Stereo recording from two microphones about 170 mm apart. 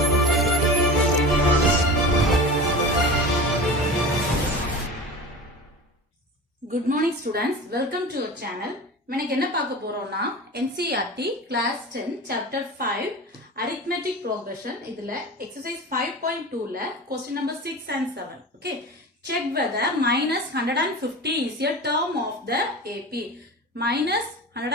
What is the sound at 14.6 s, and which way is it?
A woman's voice, 60° right (ahead or behind).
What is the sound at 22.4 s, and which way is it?
A woman's voice, 65° right (ahead or behind).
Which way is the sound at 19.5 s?
70° right (ahead or behind).